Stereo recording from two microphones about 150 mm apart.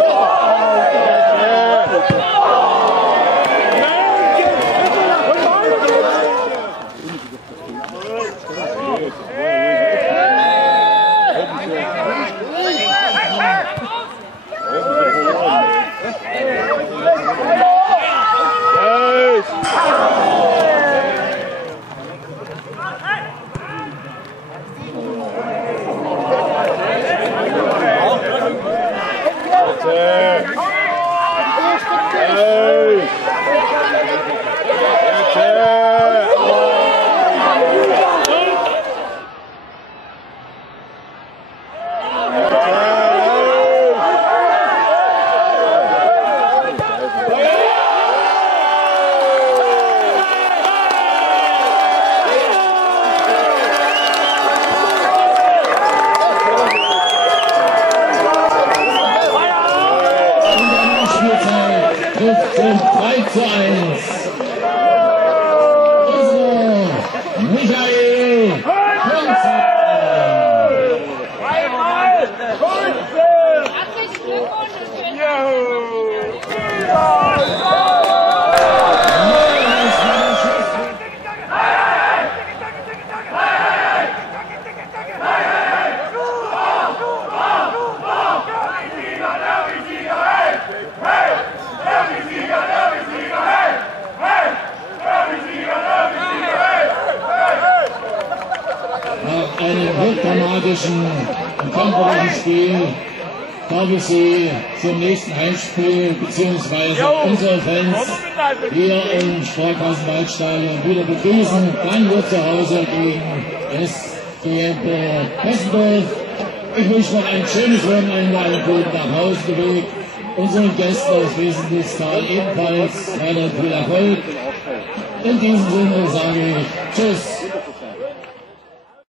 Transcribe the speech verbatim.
drei zu eins. Also, Michael Kunze. Einmal Kunze! Herzlichen Glückwunsch! Nach einem hochdramatischen und kampfreichen Spiel darf ich Sie zum nächsten Heimspiel bzw. unsere Fans hier im Sparkassenwaldstadion wieder begrüßen. Dann wird zu Hause gegen S C Pessendorf. Ich wünsche noch ein schönes Wochenende, einen guten Nachhauseweg. Unseren Gästen aus Wesentlichstal ebenfalls weiter viel Erfolg. In diesem Sinne sage ich Tschüss.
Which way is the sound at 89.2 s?
5° right (ahead or behind).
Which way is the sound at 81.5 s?
5° right (ahead or behind).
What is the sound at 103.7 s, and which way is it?
Speech, centre (ahead or behind).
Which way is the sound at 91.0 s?
Centre (ahead or behind).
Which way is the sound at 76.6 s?
Centre (ahead or behind).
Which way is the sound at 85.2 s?
Centre (ahead or behind).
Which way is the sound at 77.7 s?
10° left (ahead or behind).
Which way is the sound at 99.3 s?
Centre (ahead or behind).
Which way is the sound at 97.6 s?
25° right (ahead or behind).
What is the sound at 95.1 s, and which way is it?
Crowd, centre (ahead or behind).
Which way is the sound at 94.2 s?
5° right (ahead or behind).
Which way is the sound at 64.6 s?
Centre (ahead or behind).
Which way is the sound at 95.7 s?
5° right (ahead or behind).